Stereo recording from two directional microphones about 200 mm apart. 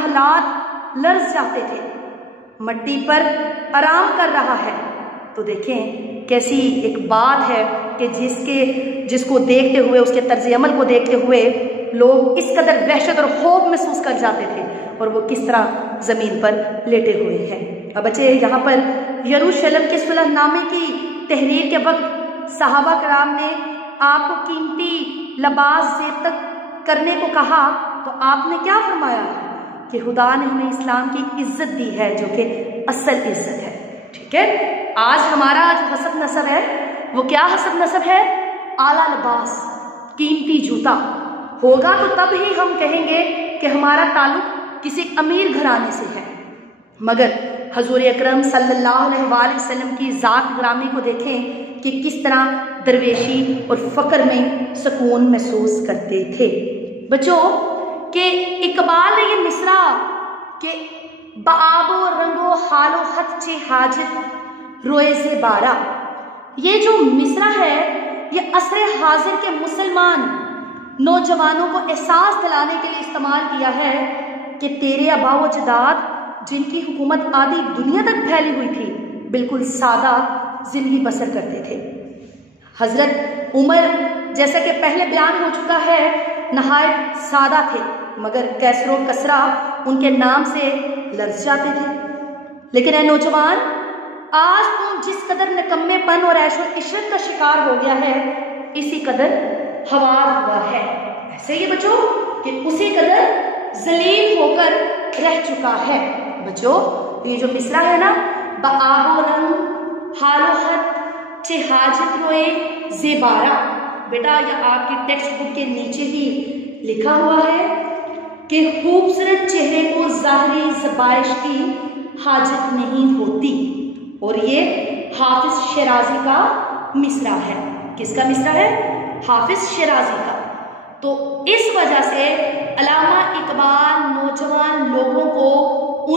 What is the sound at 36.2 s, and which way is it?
A woman's voice, 15° right (ahead or behind).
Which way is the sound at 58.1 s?
Centre (ahead or behind).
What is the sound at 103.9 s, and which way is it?
A woman's voice, 35° right (ahead or behind).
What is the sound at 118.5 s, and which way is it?
A woman's voice, 30° right (ahead or behind).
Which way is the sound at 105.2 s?
20° right (ahead or behind).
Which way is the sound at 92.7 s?
15° right (ahead or behind).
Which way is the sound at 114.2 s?
40° right (ahead or behind).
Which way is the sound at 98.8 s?
5° right (ahead or behind).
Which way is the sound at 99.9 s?
35° right (ahead or behind).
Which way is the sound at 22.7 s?
10° right (ahead or behind).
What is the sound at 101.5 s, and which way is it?
A woman's voice, 40° right (ahead or behind).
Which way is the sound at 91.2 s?
15° right (ahead or behind).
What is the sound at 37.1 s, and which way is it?
A woman's voice, 5° right (ahead or behind).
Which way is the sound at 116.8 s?
30° right (ahead or behind).